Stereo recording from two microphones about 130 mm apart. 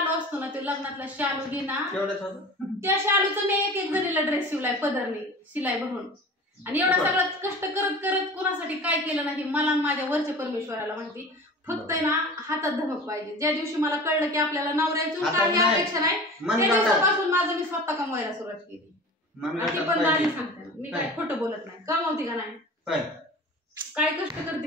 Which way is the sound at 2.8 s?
15° right (ahead or behind).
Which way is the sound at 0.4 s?
10° right (ahead or behind).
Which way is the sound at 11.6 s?
20° right (ahead or behind).